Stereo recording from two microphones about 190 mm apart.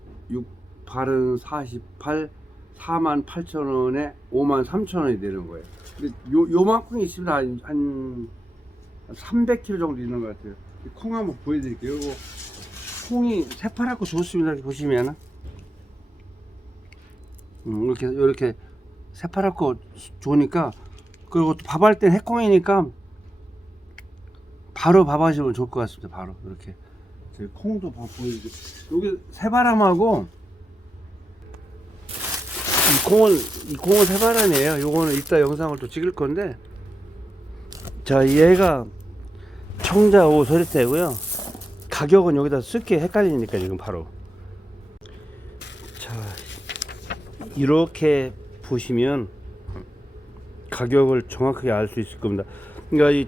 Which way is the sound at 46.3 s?
75° left (ahead or behind).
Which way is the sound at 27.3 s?
10° left (ahead or behind).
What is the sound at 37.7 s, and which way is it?
Camera, 15° right (ahead or behind).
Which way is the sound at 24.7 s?
5° left (ahead or behind).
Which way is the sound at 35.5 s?
Centre (ahead or behind).